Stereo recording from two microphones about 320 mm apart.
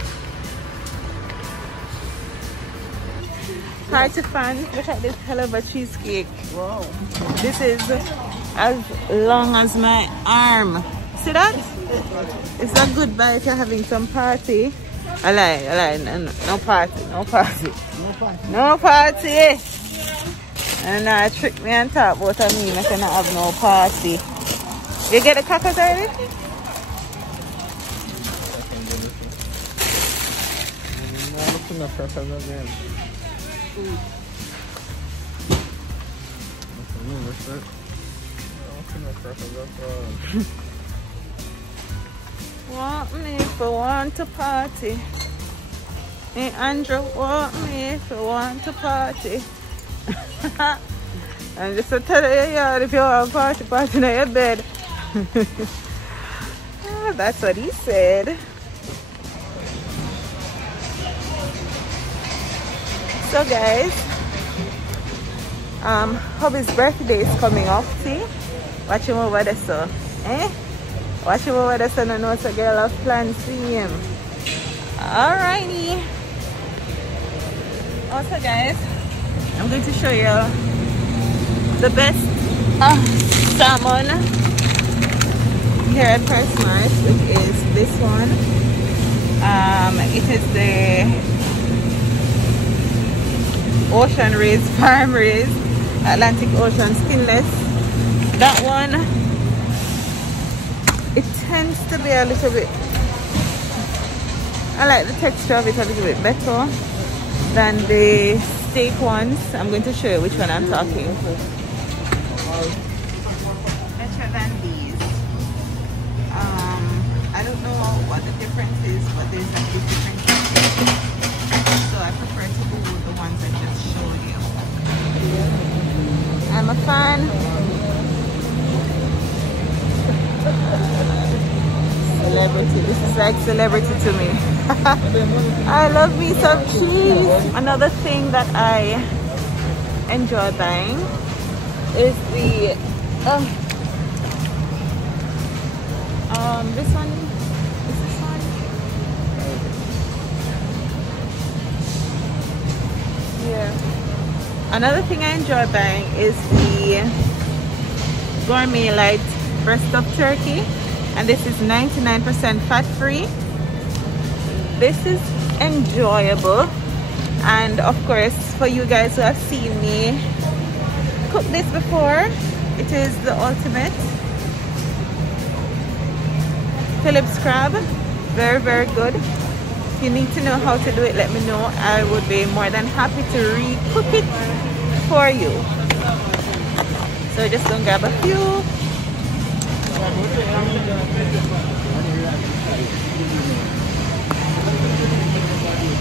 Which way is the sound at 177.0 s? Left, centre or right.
Centre.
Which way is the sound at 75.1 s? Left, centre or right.
Centre.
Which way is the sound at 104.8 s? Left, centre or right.
Centre.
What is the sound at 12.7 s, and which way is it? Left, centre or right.
Speech, centre.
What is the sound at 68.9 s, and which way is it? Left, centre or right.
Speech, centre.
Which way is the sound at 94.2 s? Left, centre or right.
Centre.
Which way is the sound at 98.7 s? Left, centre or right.
Centre.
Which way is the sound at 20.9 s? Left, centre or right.
Centre.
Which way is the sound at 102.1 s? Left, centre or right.
Centre.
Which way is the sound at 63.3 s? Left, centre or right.
Centre.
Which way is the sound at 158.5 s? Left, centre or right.
Centre.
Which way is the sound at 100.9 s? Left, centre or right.
Centre.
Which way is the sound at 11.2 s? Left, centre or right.
Centre.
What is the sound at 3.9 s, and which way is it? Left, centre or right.
Speech, centre.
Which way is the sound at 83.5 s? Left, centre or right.
Centre.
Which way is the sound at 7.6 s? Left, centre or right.
Centre.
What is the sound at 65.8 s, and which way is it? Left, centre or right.
Speech, centre.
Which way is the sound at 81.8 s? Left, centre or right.
Centre.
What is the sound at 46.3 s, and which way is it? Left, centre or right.
Speech, centre.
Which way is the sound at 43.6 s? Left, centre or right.
Centre.